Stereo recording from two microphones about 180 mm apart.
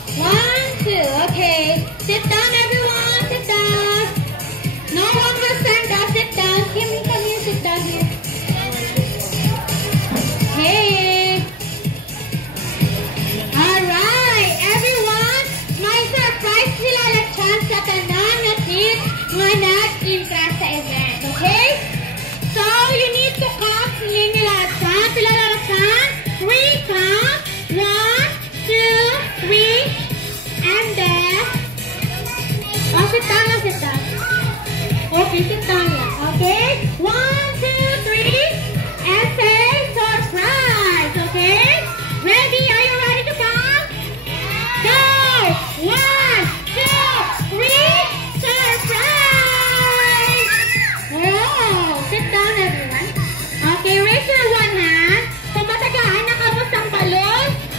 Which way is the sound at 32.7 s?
65° left (ahead or behind).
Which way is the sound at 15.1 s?
60° left (ahead or behind).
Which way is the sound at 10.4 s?
55° left (ahead or behind).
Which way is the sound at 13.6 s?
60° left (ahead or behind).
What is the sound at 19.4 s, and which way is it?
Music, 55° left (ahead or behind).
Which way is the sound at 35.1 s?
65° left (ahead or behind).